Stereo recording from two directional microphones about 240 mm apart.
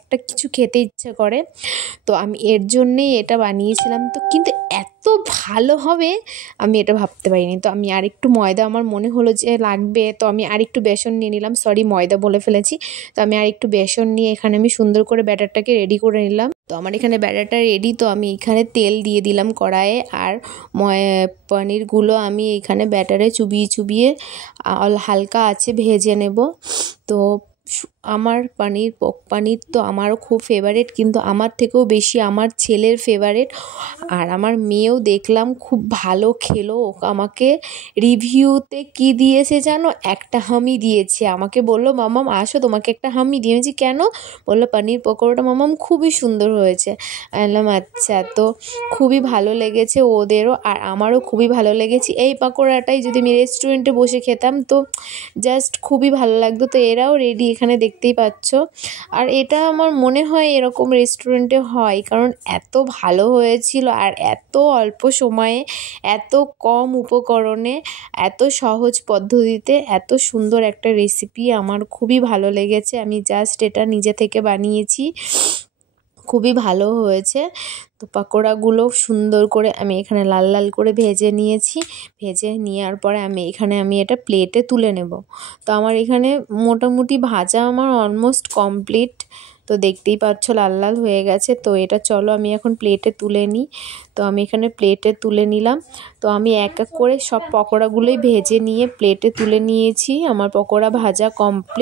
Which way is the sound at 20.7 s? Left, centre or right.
Right.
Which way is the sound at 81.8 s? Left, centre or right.
Right.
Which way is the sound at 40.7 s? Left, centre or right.
Right.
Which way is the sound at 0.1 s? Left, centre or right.
Right.